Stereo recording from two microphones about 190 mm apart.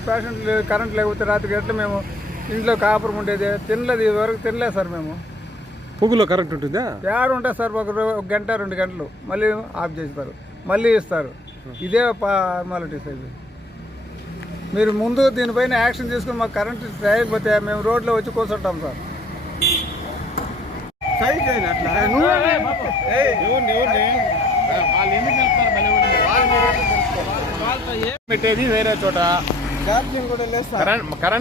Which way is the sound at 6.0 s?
20° right (ahead or behind).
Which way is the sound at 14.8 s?
Centre (ahead or behind).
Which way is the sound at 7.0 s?
10° right (ahead or behind).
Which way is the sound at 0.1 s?
10° right (ahead or behind).